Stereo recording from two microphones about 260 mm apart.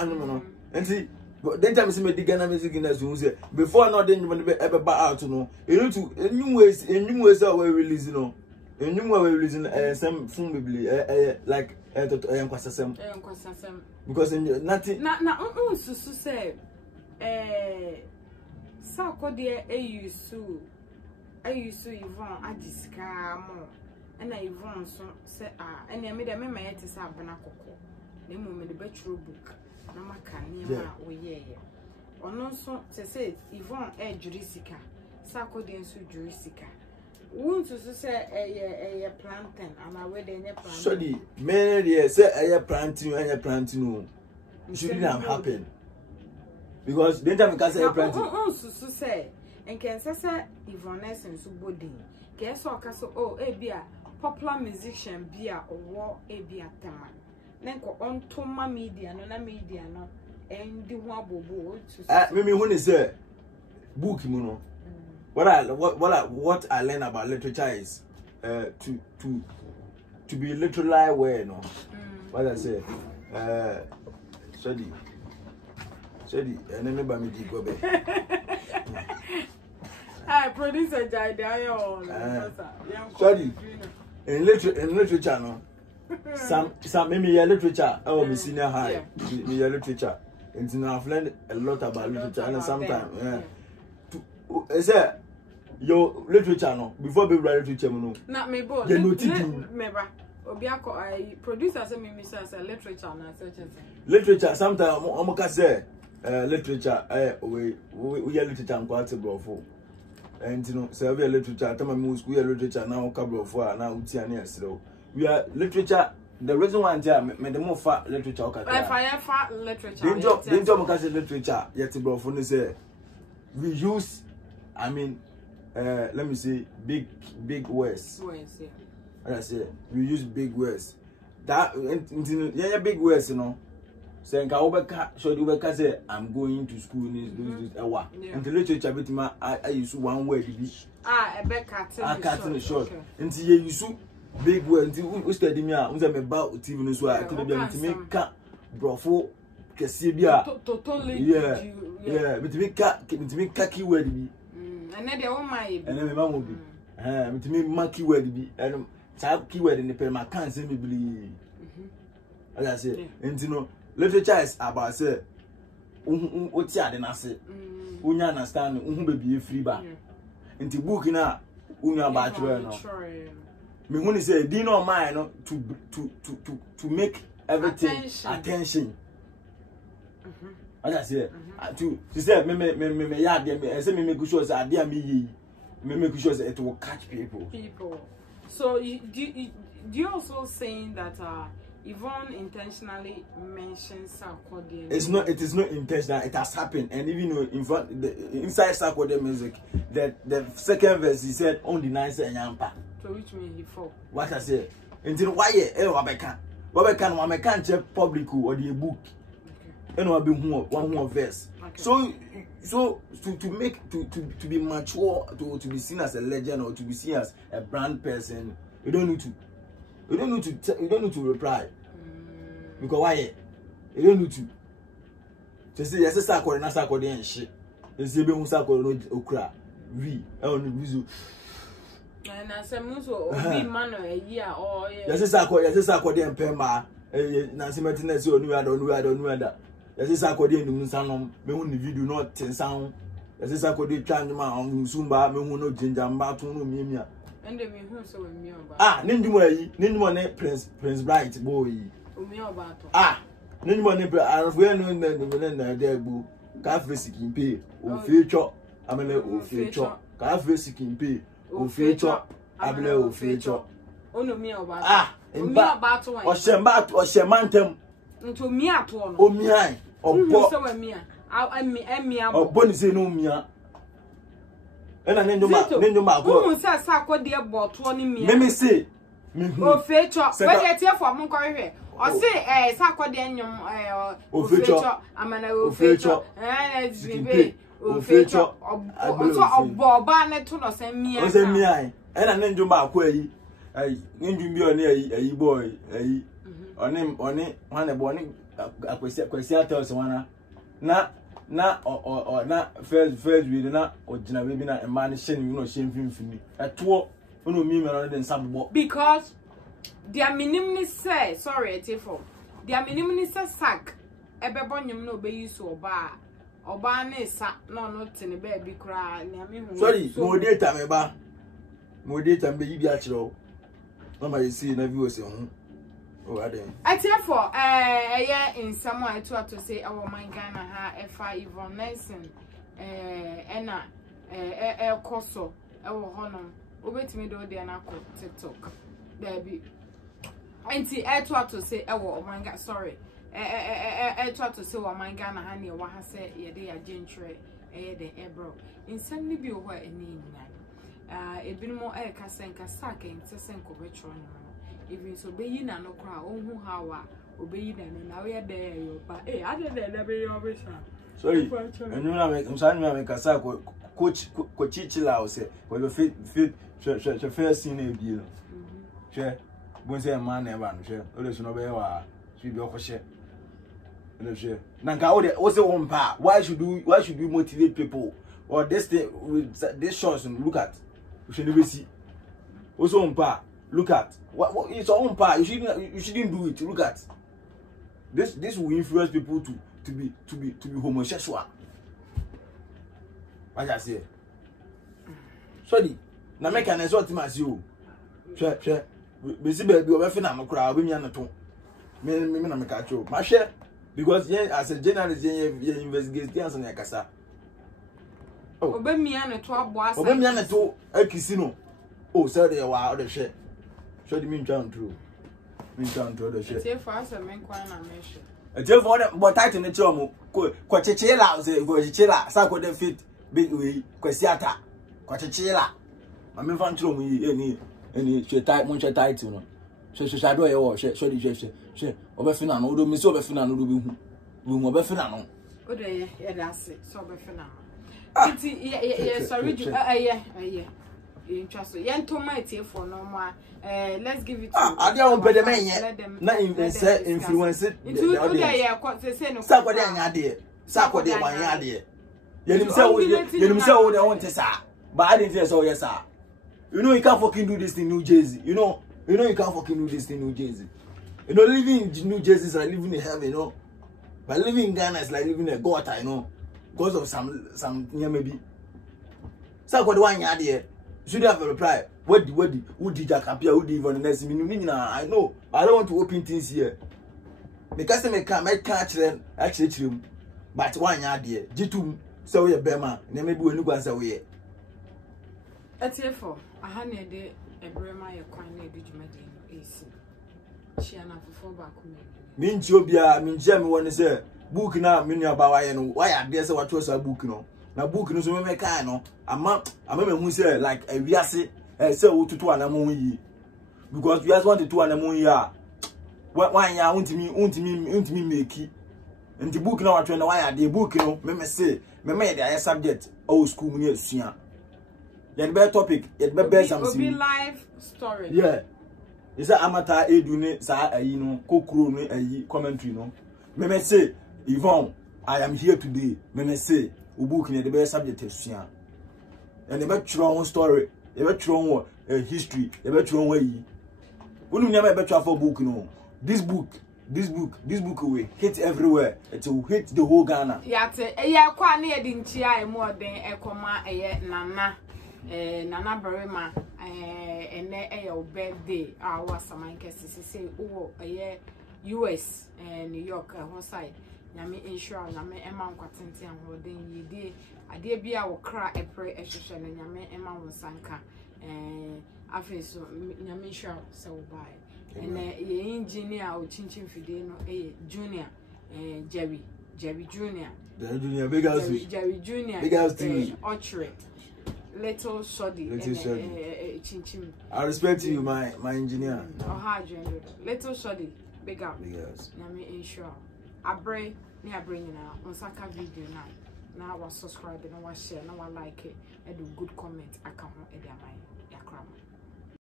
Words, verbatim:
no no enti den time se me di Ghana music na so say before no den nyum be ebe ba out no you need to enyum ways enyum ways that we release no enyum we release eh some film bibli eh like eh nkwasasem eh nkwasasem because nothing na na unsusu say eh sa ko de e use I use Yvonne Adiska mo and I Yvonne so say ah and I made a me it is a banakoko the moment the bedroom book na maka niam we ye ono so se say Yvonne e jurisika sa ko de nso jurisika won to say eh eh plantain and I we dey plantain so the me dey say eh plantain eh plantain no should not happen because the time can say plantain on so say and can say Yvonne and so body can so kaso oh e bia popular musician bia owo e bia tema nenko on toma media no na media no and the one bobo ah me me who say book mu no what I what what I, what I learn about literature is uh to to to be literally aware no mm. What I say uh sorry sorry and then ba me di go be ah producer Jai Dayo sorry in literature in literature no some some me literature oh me senior high me literature and now I've learned a lot about literature and sometimes yeah to say your literature no before be write literature no na me bo me ba obi akọ I producer say me me say literature na search literature sometimes omo ka say uh literature eh we we literature nkwate brofo and you know say we literature tama me school literature na o ka brofo a na uti ani asiro we are literature the reason why I'm me the more fat literature okay I fire fat literature den job den job ka say literature yet brofo no say we use I mean uh let me say big big words words yeah and I say we use big words that yeah big words you know say nka obeka should obeka say I'm going to school in this ewa and the literature bit ma I use one word bi ah ebeka ten short nti ye use big word nti we study me a unza me ba T V no so a to be me ka brofo kese bi a totally yeah yeah bit me ka bit me ka keyword bi and then the one my and then me ma mo bi eh bit me ma keyword bi and that keyword in the pen ma can say me believe as I say and you know literature is about say o ti ade na se unya understand hu baby free ba nti book na unya ba tro no me hu ni say din no mind no to to to to to make everything attention, attention. Mm-hmm. As I say, mm-hmm. to to say me me me me yeah me say me make sure say ade me yi me make sure say it will catch people. People. So you, do you, do you also saying that uh Yvonne intentionally mentions Sarkodie? It's not. It is not intentional. It has happened, and even though in front the, inside Sarkodie music, that the second verse he said on the nice and yampa. So which means he fall. What I say? Until why eh wabeka wabeka no wabeka check public or the book. And will be one more verse. Okay. So, so to to make to to to be mature, to to be seen as a legend or to be seen as a brand person, you don't need to, you don't need to, you don't need to reply. Mm. Because why? You don't need to. Just say yes, Sarkodie, na Sarkodie and shit. You say be who Sarkodie no okra. We, I don't know. And I say muso obi man a year or yes, Sarkodie, yes, Sarkodie and Pemba. Nancy Martinez, you know, I don't know, I don't know that. Yes, Sarkodie in the salon, me who the video not ten sound. Yes, Sarkodie trying ma on Zumba, me who no ginger to no mimia. And the me who so me about. Ah, Nindy, Nindy Prince Prince Bright boy. Ah, Nindy, I have well known that the men there boo. Cafe seeking pay, or future, I mean, or future. Cafe seeking pay, or future, I mean, or future. Oh, no, me about. Ah, in battle or Shambat or Shamantem. Into me at one. Oh, me, I. Oh, so me. I mean, me, oh, Bonnie say no me. And I named my who says Sarkodie about twenty me. Let me say, oh, feature, where you for Moncoy. Or say, eh, Sarkodie and your oh, feature, I mean, oh, feature, and oh, feature, or Bobanet to not send me. I say me, I. And I named my quay. I named you near a boy, a on him, on it, one a bonnet, I could say, I tell someone. na na or or na first first we na ojina we bi na e man hye ni no hye mfimfini eto no mi me no de nsabbo because their minimum say sorry etifo their minimum say sack ebebo nyem na obeyi so oba oba na isa no no tene ba bi kra na me hu sorry mo data me ba mo data me yi bi a kire o mama you see na viewers hu oh adem etifo eh eh in someone to to say our man Ghana ha efa Yvonne Nelson eh ena eh eh koso e wo hono obetimi do de na ko TikTok baby anti e to to say e wo man Ghana sorry eh eh eh to to say wo man Ghana ha ne wa ha say ye de agentre eh de ebro insem ni bi o ho eni nya ah ebinimo e ka sen ka sack ente sen ko betro no even so be yi na no kra ohun hawa obeyi na na we dey yo pa eh ade dey na be yo be sha sorry enu na me msan me ka sa ko coach ko chichila o se ko lo fit fit che che first scene e bi che bon se man na ba no che o le so no be wa so bi o ko she no che na ka o de o se won pa why should we why should we motivate people or this thing with this shows and look at we should never see o so won pa look at what, what it's your own part. You shouldn't you shouldn't do it. Look at this. This will influence people to to be to be to be homosexual. What I say? Sorry. Na make an result as you. Share share. We see baby we fi na no kra we nya no to. Me me na me catch you. Ma share because as a journalist you investigate things on yakasa. Oh. Obe mi an to abo asa. Obe mi an to akisi no. Oh, say they wa the share. So the mean down through. Mean down to the shit. If I say men kwan na measure. A tell for them but tight in the chomo. Kwa chechela say go chechela. Sa ko dem fit big way. Kwa siata. Kwa chechela. Ma me fan tro mu any any she tight mon she tight no. So so shado e wo she so the she she obefina no do mi so obefina no do bi hu. Bi hu obefina no. O de ye ye da se so obefina no. Iti ye ye sorry eh yeah eh interest yento mighty for no more eh let's give it to ah ade on pede men ye na influence into o dey e say no sa kwode anya ade sa kwode wan anya ade yenim say wo yenim say wo dey want sa but I didn't say so yes sir you know you can't fucking do this in New Jersey you know you know you can't fucking do this in New Jersey you know living in New Jersey is like living in heaven you know but living in Ghana is like living in a gutter you know because of some some maybe sa kwode wan anya ade should have a reply. What the what the who did Jacapia, who did even the next minute? I know. I don't want to open things here. The customer can make catch them actually, but one yard dear. G two, so we a Bema, and maybe when you go as away. That's here for a hundred day a Brema, a coin, did you make A C? She and I for back me. Mean Jobia, mean Jemmy, one is there. Book now, mean about why and why I dare say what was a book, no. Na book no so me make no ama ama me hu say like a wiase eh say wo tutu anamon yi because we just want to do anamon yi a wan ya untimi untimi untimi make nti book na watwe na wan ya de book no me me say me me dey subject old school mu ni asua ye be topic ye be be something be live story yeah is that amata edu ne sa ayi no kokuro ne ayi commentary no me me say Yvonne I am here today me me say book in the best subject and the better own story, the better own history, the better own way. We don't never better for book no. This book, this book, this book will hit everywhere. It will hit the whole Ghana. Yeah, yeah, quite near the Chia more than a comma a Nana, Nana Barima, and a birthday. I was some cases say, oh, a year U S and New York, one side. Yami insure na me ema nkwatente ahoden yidi ade bia wo kra epre ehhehwe na nyame ema wo sanka eh afeso nyame insure se wo buy and ye engineer o chinchin fide no eh junior eh Jerry Jerry Junior the junior big house Jerry Junior big house team Ochre little shoddy little shoddy chinchin I respect you my my engineer oh hard little shoddy big up big house nyame insure abre ni abre nyina on saka video na na wa subscribe na wa share na wa like it and do good comment aka ho e dey amai yakram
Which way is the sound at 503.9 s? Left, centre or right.
Centre.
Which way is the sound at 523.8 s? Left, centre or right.
Centre.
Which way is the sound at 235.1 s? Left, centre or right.
Centre.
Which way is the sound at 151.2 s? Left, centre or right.
Centre.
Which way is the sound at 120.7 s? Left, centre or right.
Centre.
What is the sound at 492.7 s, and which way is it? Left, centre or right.
A man's voice, centre.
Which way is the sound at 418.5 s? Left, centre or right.
Centre.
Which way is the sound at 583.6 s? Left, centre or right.
Centre.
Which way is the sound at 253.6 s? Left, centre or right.
Centre.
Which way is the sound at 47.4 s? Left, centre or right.
Centre.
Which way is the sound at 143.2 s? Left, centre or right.
Centre.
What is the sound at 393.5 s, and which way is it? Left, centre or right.
A man's voice, centre.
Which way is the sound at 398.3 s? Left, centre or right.
Centre.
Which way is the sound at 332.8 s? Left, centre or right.
Centre.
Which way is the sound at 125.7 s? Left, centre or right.
Centre.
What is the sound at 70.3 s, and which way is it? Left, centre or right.
Speech, centre.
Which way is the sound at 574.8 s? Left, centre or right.
Centre.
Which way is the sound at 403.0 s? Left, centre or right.
Centre.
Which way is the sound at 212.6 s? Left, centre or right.
Centre.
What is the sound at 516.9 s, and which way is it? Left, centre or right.
Speech, centre.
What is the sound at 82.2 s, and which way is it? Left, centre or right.
Speech, centre.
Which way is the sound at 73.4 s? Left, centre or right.
Centre.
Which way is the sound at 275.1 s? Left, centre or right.
Centre.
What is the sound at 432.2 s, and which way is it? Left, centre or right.
A man's voice, right.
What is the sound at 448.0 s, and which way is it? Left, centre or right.
A woman's voice, centre.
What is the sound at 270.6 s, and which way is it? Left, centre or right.
A woman's voice, centre.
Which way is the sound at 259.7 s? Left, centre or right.
Centre.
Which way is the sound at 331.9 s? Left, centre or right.
Centre.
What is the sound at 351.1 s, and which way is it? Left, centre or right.
Speech, centre.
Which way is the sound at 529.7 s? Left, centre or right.
Centre.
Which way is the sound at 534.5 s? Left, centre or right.
Centre.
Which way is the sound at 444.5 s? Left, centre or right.
Centre.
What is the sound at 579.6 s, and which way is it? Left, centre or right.
Speech, centre.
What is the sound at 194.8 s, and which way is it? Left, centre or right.
A man's voice, centre.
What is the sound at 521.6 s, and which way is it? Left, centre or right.
A man's voice, centre.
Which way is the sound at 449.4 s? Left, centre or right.
Centre.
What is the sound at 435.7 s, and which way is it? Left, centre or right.
A woman's voice, centre.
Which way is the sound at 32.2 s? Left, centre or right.
Centre.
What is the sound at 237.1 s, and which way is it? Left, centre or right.
A man's voice, centre.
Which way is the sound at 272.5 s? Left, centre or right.
Centre.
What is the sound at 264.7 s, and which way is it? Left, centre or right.
Speech, centre.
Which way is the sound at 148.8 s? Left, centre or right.
Centre.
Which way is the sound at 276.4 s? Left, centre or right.
Centre.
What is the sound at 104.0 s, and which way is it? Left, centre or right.
Speech, centre.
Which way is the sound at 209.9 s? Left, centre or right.
Centre.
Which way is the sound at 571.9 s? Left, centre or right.
Centre.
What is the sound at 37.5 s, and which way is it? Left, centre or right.
A woman's voice, centre.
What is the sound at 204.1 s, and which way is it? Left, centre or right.
A man's voice, centre.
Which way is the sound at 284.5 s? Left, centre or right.
Centre.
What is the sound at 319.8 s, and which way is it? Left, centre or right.
A man's voice, centre.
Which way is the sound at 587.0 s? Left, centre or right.
Centre.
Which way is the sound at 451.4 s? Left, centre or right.
Centre.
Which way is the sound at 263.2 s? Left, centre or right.
Centre.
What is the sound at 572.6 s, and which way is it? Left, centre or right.
Speech, centre.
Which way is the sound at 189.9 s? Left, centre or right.
Centre.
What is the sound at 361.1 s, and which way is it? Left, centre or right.
A man's voice, centre.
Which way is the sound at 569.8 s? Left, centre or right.
Centre.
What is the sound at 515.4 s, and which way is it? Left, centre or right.
Speech, centre.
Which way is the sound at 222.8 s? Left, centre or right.
Centre.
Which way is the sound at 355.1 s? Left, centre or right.
Centre.